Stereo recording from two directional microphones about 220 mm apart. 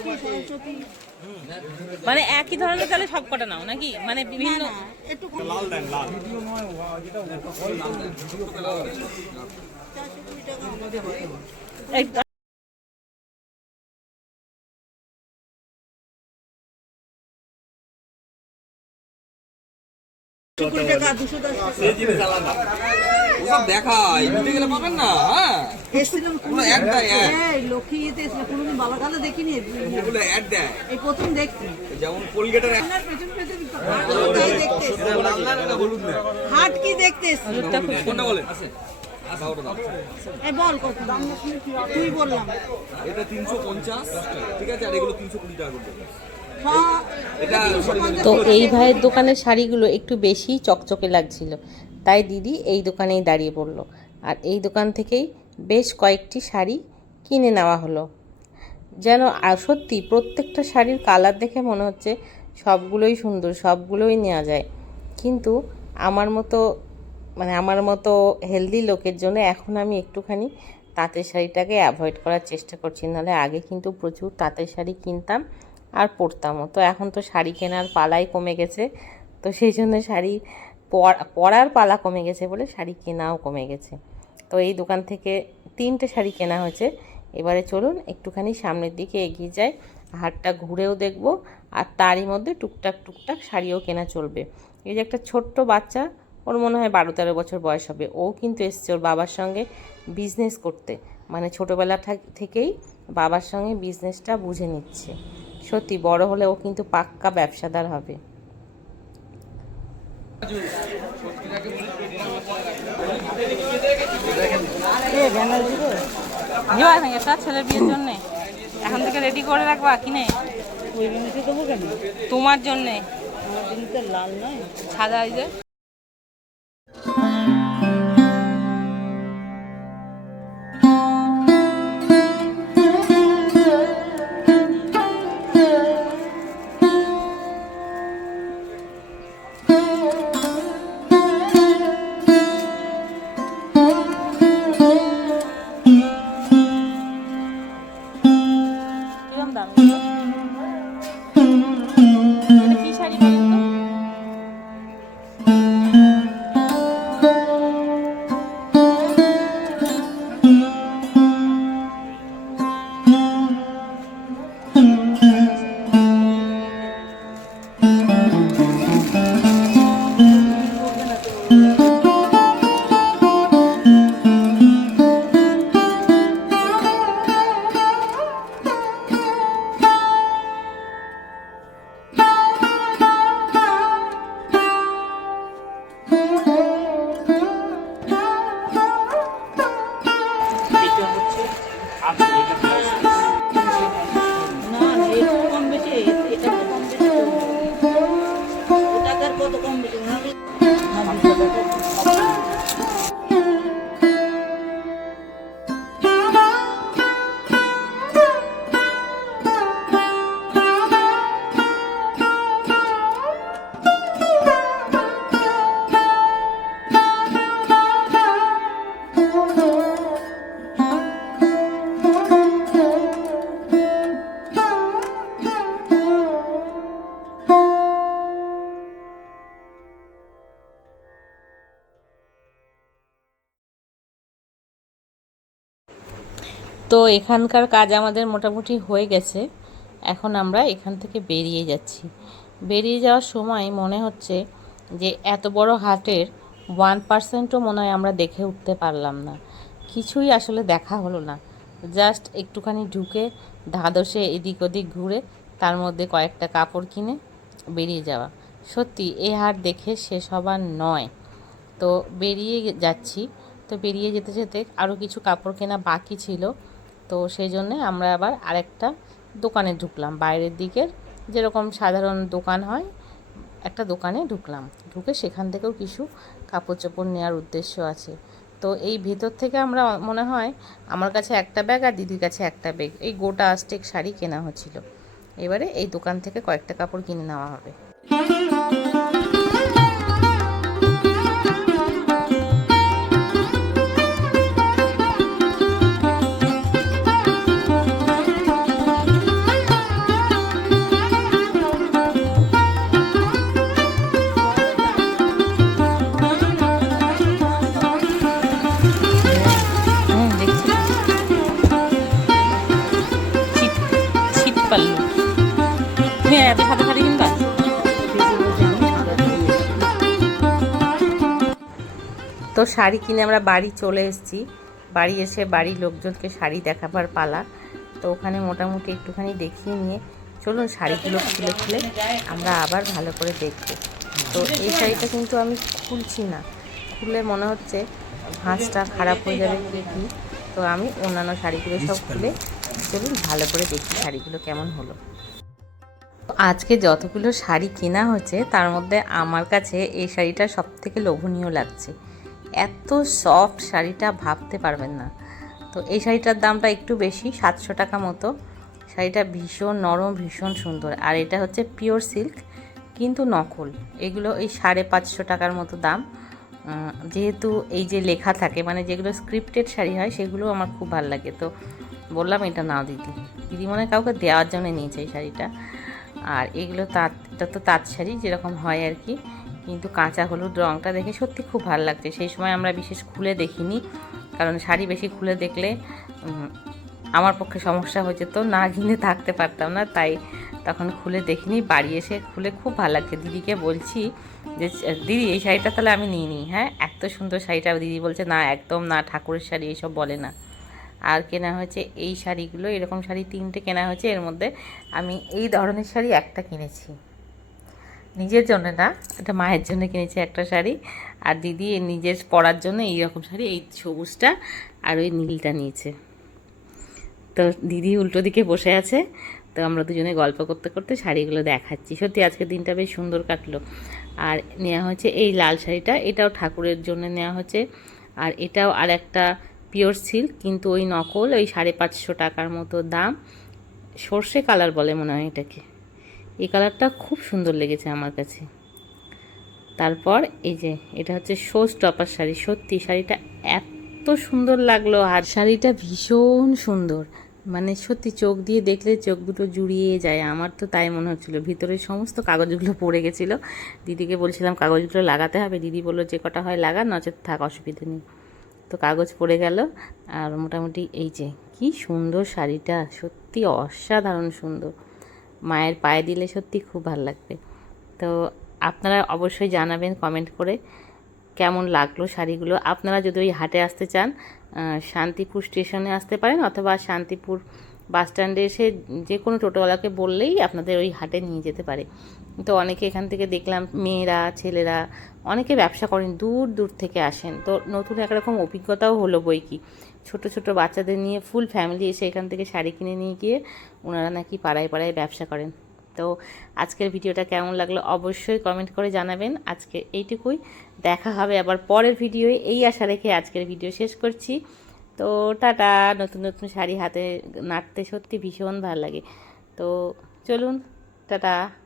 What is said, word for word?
মানে একই ধরনের তাহলে সব কটা নাও নাকি, মানে বিভিন্ন লাল দেন লাল দেখাই নিতে গেলে পাবেন না। হ্যাঁ এসেছিলাম পুরো অ্যাড দেয়, এই লক্ষ্মীতে এসেছিলাম, কোনোদিন বাবার কাছে দেখিনি, এগুলো অ্যাড দেয়, এই প্রথম দেখছি। যেমন কোলগেটের আপনার পেছন পেছন তাই দেখতে লাল লাল না হলুদ না, হাট কি দেখতে হলুদটা কোনটা বলেন? আছে আছে ওটা দাও, এই বল কত দাম তুই বললাম এটা তিনশো পঞ্চাশ, ঠিক আছে, আর এগুলো তিনশো কুড়ি টাকা করে। তো এই ভাইয়ের দোকানের শাড়িগুলো একটু বেশি চকচকে লাগছিল, তাই দিদি এই দোকানেই দাঁড়িয়ে পড়লো, আর এই দোকান থেকেই বেশ কয়েকটি শাড়ি কিনে নেওয়া হলো। যেন সত্যি প্রত্যেকটা শাড়ির কালার দেখে মনে হচ্ছে সবগুলোই সুন্দর, সবগুলোই নেওয়া যায়, কিন্তু আমার মতো মানে আমার মতো হেলদি লোকের জন্য এখন আমি একটুখানি তাঁতের শাড়িটাকে অ্যাভয়েড করার চেষ্টা করছি, নাহলে আগে কিন্তু প্রচুর তাঁতের শাড়ি কিনতাম আর পরতামও। তো এখন তো শাড়ি কেনার পালাই কমে গেছে, তো সেই জন্য শাড়ি পরার পালা কমে গেছে বলে শাড়ি কেনাও কমে গেছে। তো এই দোকান থেকে তিনটে শাড়ি কেনা হয়েছে। এবারে চলুন একটুখানি সামনের দিকে এগিয়ে যাই, হাটটা ঘুরেও দেখব, আর তারই মধ্যে টুকটাক টুকটাক শাড়িও কেনা চলবে। এই যে একটা ছোট্ট বাচ্চা, ওর মনে হয় বারো তেরো বছর বয়স হবে, ও কিন্তু এসছে ওর বাবার সঙ্গে বিজনেস করতে, মানে ছোটোবেলা থেকেই বাবার সঙ্গে বিজনেসটা বুঝে নিচ্ছে। সত্যি বড় হলে ও কিন্তু পাক্কা ব্যবসাদার হবে। ছেলের বিয়ের জন্য এখন থেকে রেডি করে রাখবা কিনে, তোমার জন্যে লাল নয় সাদা। এই যে তো এখানকার কাজ আমাদের মোটামুটি হয়ে গেছে, এখন আমরা এখান থেকে বেরিয়ে যাচ্ছি। বেরিয়ে যাওয়ার সময় মনে হচ্ছে যে এত বড় হাটের ওয়ান পার্সেন্টও মনে হয় আমরা দেখে উঠতে পারলাম না, কিছুই আসলে দেখা হলো না। জাস্ট একটুখানি ঢুকে ধাদসে এদিক ওদিক ঘুরে তার মধ্যে কয়েকটা কাপড় কিনে বেরিয়ে যাওয়া। সত্যি এই হাট দেখে শেষ হবার নয়। তো বেরিয়ে যাচ্ছি, তো বেরিয়ে যেতে যেতে আরও কিছু কাপড় কেনা বাকি ছিল, তো সেই জন্যে আমরা আবার আরেকটা দোকানে ঢুকলাম, বাইরের দিকের যেরকম সাধারণ দোকান হয় একটা দোকানে ঢুকলাম, ঢুকে সেখান থেকেও কিছু কাপড় চোপড় নেওয়ার উদ্দেশ্য আছে। তো এই ভেতর থেকে আমরা মনে হয় আমার কাছে একটা ব্যাগ আর দিদির কাছে একটা ব্যাগ, এই গোটা আস্টেক শাড়ি কেনা হচ্ছিল। এবারে এই দোকান থেকে কয়েকটা কাপড় কিনে নেওয়া হবে। তো শাড়ি কিনে আমরা বাড়ি চলে এসেছি। বাড়ি এসে বাড়ির লোকজনকে শাড়ি দেখাবার পালা। তো ওখানে মোটামুটি একটুখানি দেখিয়ে নিয়ে চলুন শাড়িগুলো খুলে খুলে আমরা আবার ভালো করে দেখব। তো এই শাড়িটা কিন্তু আমি খুলছি না, খুলে মনে হচ্ছে ভাঁজটা খারাপ হয়ে যাবে কি কী। তো আমি অন্যান্য শাড়িগুলো সব খুলে চলুন ভালো করে দেখি শাড়িগুলো কেমন হলো। আজকে যতগুলো শাড়ি কেনা হচ্ছে তার মধ্যে আমার কাছে এই শাড়িটা সব থেকে লোভনীয় লাগছে। এত সফট শাড়িটা ভাবতে পারবেন না। তো এই শাড়িটার দামটা একটু বেশি, সাতশো টাকা মতো। শাড়িটা ভীষণ নরম, ভীষণ সুন্দর। আর এটা হচ্ছে পিওর সিল্ক কিন্তু নকল। এগুলো এই সাড়ে পাঁচশো টাকার মতো দাম। যেহেতু এই যে লেখা থাকে, মানে যেগুলো স্ক্রিপ্টেড শাড়ি হয় সেগুলো আমার খুব ভালো লাগে। তো বললাম এটা নাও দিদি, দিদি মনে কাউকে দেওয়ার জন্য নিয়েছে এই শাড়িটা। আর এগুলো তাঁত, এটা তো তাঁত শাড়ি যেরকম হয় আর কি, কিন্তু কাঁচা হলুদ রঙটা দেখে সত্যি খুব ভালো লাগছে। সেই সময় আমরা বিশেষ খুলে দেখিনি, কারণ শাড়ি বেশি খুলে দেখলে আমার পক্ষে সমস্যা হয়ে যেত, না কিনে থাকতে পারতাম না, তাই তখন খুলে দেখিনি। বাড়ি এসে খুলে খুব ভালো লাগছে। দিদিকে বলছি যে দিদি এই শাড়িটা তাহলে আমি নিই নি। হ্যাঁ, এত সুন্দর শাড়িটা। দিদি বলছে না, একদম না, ঠাকুরের শাড়ি এইসব বলে না। আর কেনা হয়েছে এই শাড়িগুলো, এরকম শাড়ি তিনটে কেনা হয়েছে। এর মধ্যে আমি এই ধরনের শাড়ি একটা কিনেছি, নিজের জন্য না, এটা মায়ের জন্য কিনেছি একটা শাড়ি। আর দিদি নিজের পরার জন্য এইরকম শাড়ি, এই সবুজটা আর ওই নীলটা নিয়েছে। তো দিদি উল্টো দিকে বসে আছে, তো আমরা দুজনে গল্প করতে করতে শাড়িগুলো দেখাচ্ছি। সত্যি আজকে দিনটা বেশ সুন্দর কাটলো। আর নেওয়া হয়েছে এই লাল শাড়িটা, এটাও ঠাকুরের জন্য নেওয়া হয়েছে। আর এটাও আর একটা পিওর সিল্ক কিন্তু ওই নকল, ওই সাড়ে পাঁচশো টাকার মতো দাম। সর্ষে কালার বলে মনে হয় এটাকে। এই কালারটা খুব সুন্দর লেগেছে আমার কাছে। তারপর এই যে এটা হচ্ছে শো স্টপার শাড়ি। সত্যি শাড়িটা এত সুন্দর লাগলো, আর শাড়িটা ভীষণ সুন্দর, মানে সত্যি চোখ দিয়ে দেখলে চোখ দুটো জুড়িয়ে যায়। আমার তো তাই মনে হচ্ছিলো। ভিতরের সমস্ত কাগজগুলো পড়ে গেছিলো। দিদিকে বলছিলাম কাগজগুলো লাগাতে হবে, দিদি বললো যে কটা হয় লাগা, নচেত থাক, অসুবিধা নেই। তো কাগজ পড়ে গেল। আর মোটামুটি এই যে কি সুন্দর শাড়িটা, সত্যি অসাধারণ সুন্দর। মায়ের পায়ে দিলে সত্যি খুব ভালো লাগবে। তো আপনারা অবশ্যই জানাবেন কমেন্ট করে কেমন লাগলো শাড়িগুলো। আপনারা যদি ওই হাটে আসতে চান, শান্তিপুর স্টেশনে আসতে পারেন, অথবা শান্তিপুর বাস স্ট্যান্ডে এসে যে কোনো টোটোওয়ালাকে বললেই আপনাদের ওই হাটে নিয়ে যেতে পারে। তো অনেকে এখান থেকে দেখলাম, মেয়েরা ছেলেরা অনেকে ব্যবসা করেন, দূর দূর থেকে আসেন। তো নতুন একরকম অভিজ্ঞতাও হলো বই কি। ছোট ছোট বাচ্চাদের নিয়ে ফুল ফ্যামিলি এসে এখান থেকে শাড়ি কিনে নিয়ে গিয়ে ওনারা নাকি পাড়ায় পাড়ায় ব্যবসা করেন। তো আজকের ভিডিওটা কেমন লাগলো অবশ্যই কমেন্ট করে জানাবেন। আজকে এইটুকুই, দেখা হবে আবার পরের ভিডিওয়ে, এই আশা রেখে আজকের ভিডিও শেষ করছি। তো টাটা। নতুন নতুন শাড়ি হাতে নাড়তে সত্যি ভীষণ ভালো লাগে। তো চলুন, টাটা।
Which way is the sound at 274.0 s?
20° left (ahead or behind).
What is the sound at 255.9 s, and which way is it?
A woman's voice, 20° left (ahead or behind).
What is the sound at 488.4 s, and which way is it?
A woman's voice, 10° left (ahead or behind).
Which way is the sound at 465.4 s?
15° left (ahead or behind).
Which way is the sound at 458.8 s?
10° left (ahead or behind).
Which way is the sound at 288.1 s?
Centre (ahead or behind).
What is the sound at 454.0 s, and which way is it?
Speech, 10° left (ahead or behind).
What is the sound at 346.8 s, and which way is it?
Speech, centre (ahead or behind).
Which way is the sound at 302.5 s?
Centre (ahead or behind).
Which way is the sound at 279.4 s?
15° left (ahead or behind).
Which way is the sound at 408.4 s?
5° left (ahead or behind).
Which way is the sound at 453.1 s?
Centre (ahead or behind).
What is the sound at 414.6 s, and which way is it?
Speech, 5° left (ahead or behind).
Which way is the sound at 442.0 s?
10° left (ahead or behind).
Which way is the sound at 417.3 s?
5° left (ahead or behind).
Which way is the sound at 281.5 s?
Centre (ahead or behind).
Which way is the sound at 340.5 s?
10° left (ahead or behind).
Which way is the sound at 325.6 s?
10° left (ahead or behind).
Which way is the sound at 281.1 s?
20° left (ahead or behind).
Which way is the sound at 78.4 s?
10° left (ahead or behind).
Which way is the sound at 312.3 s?
Centre (ahead or behind).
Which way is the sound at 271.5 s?
15° left (ahead or behind).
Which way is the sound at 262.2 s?
20° left (ahead or behind).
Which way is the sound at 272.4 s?
Centre (ahead or behind).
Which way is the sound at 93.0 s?
5° left (ahead or behind).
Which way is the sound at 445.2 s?
25° left (ahead or behind).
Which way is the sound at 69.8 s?
10° left (ahead or behind).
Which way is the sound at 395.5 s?
Centre (ahead or behind).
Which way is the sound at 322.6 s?
10° left (ahead or behind).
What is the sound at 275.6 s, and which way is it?
Speech, 5° right (ahead or behind).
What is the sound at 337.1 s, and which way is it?
A woman's voice, 10° left (ahead or behind).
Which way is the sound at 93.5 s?
5° left (ahead or behind).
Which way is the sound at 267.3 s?
20° left (ahead or behind).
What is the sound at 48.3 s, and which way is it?
A woman's voice, 25° left (ahead or behind).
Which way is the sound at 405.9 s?
45° left (ahead or behind).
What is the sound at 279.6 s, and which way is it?
A woman's voice, centre (ahead or behind).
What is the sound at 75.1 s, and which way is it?
A woman's voice, 5° left (ahead or behind).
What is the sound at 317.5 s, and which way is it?
Music, centre (ahead or behind).